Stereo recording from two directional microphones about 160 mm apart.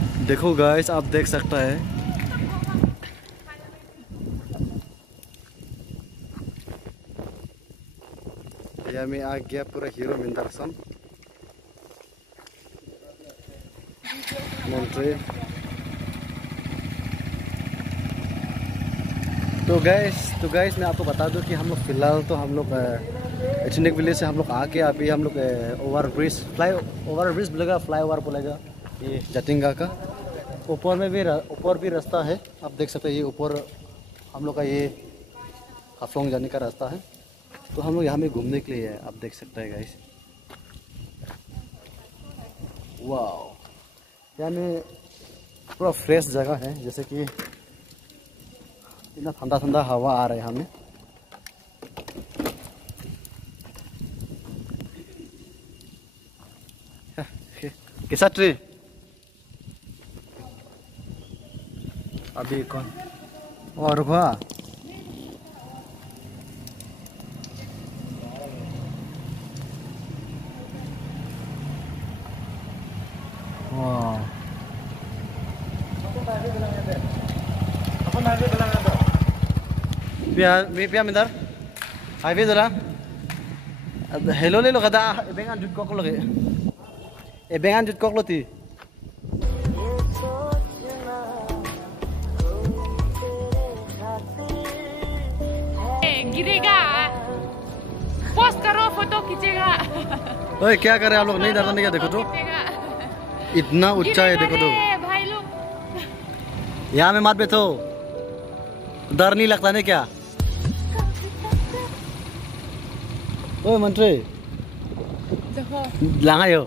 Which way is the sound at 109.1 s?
Centre (ahead or behind).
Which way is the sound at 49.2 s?
15° left (ahead or behind).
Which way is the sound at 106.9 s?
15° right (ahead or behind).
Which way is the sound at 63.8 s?
15° left (ahead or behind).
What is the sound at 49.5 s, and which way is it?
Speech, 10° right (ahead or behind).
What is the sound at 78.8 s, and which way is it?
Vehicle, 35° left (ahead or behind).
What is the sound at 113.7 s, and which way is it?
Speech, 55° right (ahead or behind).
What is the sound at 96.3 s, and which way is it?
Music, 35° right (ahead or behind).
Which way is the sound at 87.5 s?
5° right (ahead or behind).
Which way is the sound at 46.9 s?
15° right (ahead or behind).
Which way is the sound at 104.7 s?
35° right (ahead or behind).